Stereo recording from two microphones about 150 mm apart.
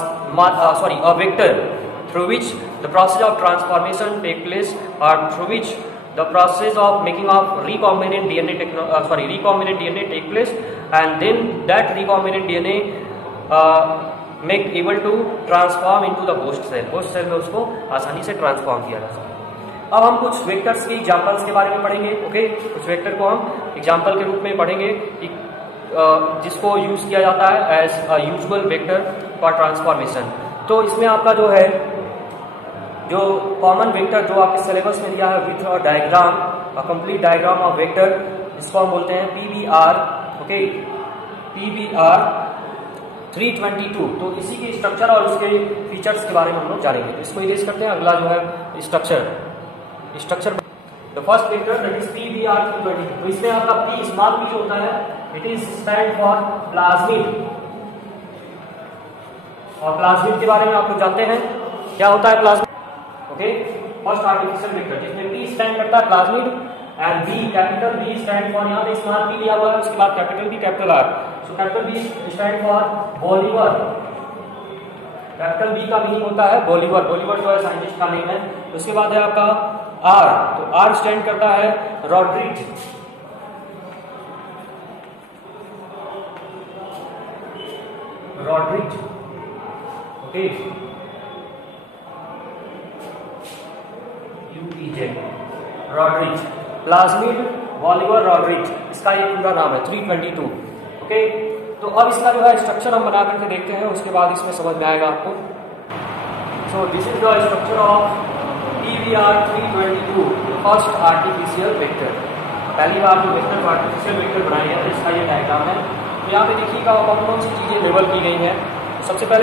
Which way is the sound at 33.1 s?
15° right (ahead or behind).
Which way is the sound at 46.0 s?
15° right (ahead or behind).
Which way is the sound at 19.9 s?
15° right (ahead or behind).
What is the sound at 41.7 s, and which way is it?
A man's voice, 40° right (ahead or behind).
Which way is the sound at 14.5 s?
Centre (ahead or behind).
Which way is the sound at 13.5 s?
5° left (ahead or behind).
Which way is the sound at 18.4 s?
10° right (ahead or behind).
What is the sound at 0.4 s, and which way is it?
A man's voice, centre (ahead or behind).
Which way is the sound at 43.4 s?
35° right (ahead or behind).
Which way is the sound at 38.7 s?
15° right (ahead or behind).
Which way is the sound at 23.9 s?
5° right (ahead or behind).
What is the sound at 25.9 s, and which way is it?
A man's voice, 10° right (ahead or behind).